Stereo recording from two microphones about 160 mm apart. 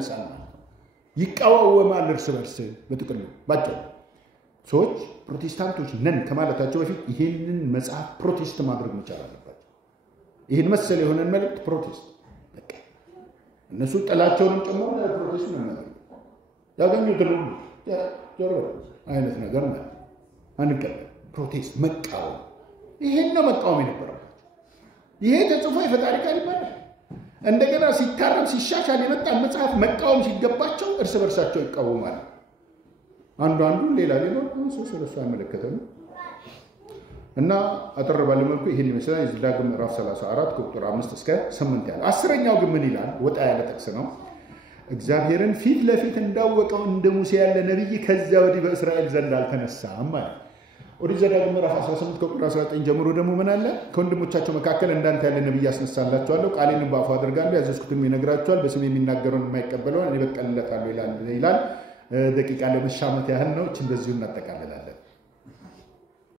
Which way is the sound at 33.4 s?
25° right (ahead or behind).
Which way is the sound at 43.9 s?
45° right (ahead or behind).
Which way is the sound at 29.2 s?
25° right (ahead or behind).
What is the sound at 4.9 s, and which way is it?
Speech, 25° right (ahead or behind).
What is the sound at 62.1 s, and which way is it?
A man's voice, 25° right (ahead or behind).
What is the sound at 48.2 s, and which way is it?
A man's voice, 25° right (ahead or behind).